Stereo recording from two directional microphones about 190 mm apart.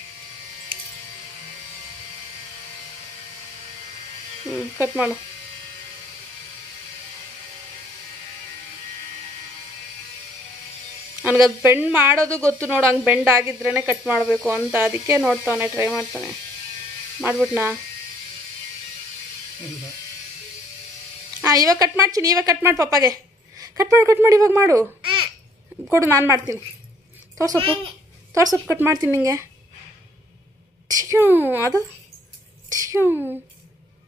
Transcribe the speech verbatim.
ಹ್ಞೂ ಕಟ್ ಮಾಡು. ನನಗದು ಬೆಂಡ್ ಮಾಡೋದು ಗೊತ್ತು ನೋಡು, ಹಂಗೆ ಬೆಂಡ್ ಆಗಿದ್ರೇ ಕಟ್ ಮಾಡಬೇಕು ಅಂತ, ಅದಕ್ಕೆ ನೋಡ್ತಾನೆ ಟ್ರೈ ಮಾಡ್ತಾನೆ. ಮಾಡ್ಬಿಟ್ನಾ? ಹಾಂ ಇವಾಗ ಕಟ್ ಮಾಡ್ತೀನಿ, ಇವಾಗ ಕಟ್ ಮಾಡಿ ಪಪ್ಪಾಗೆ ಕಟ್ ಮಾಡಿ ಕಟ್ ಮಾಡಿ ಇವಾಗ ಮಾಡು. ಕೊಡು ನಾನು ಮಾಡ್ತೀನಿ. ತೋರ್ಸಪ್ಪು ತೋರ್ಸಪ್ಪು ಕಟ್ ಮಾಡ್ತೀನಿ ನಿಂಗೆ. ಠ್ಯೂ ಅದು ಠ್ಯೂ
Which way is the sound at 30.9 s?
15° right (ahead or behind).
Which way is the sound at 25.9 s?
15° right (ahead or behind).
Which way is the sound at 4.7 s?
10° right (ahead or behind).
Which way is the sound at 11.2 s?
10° right (ahead or behind).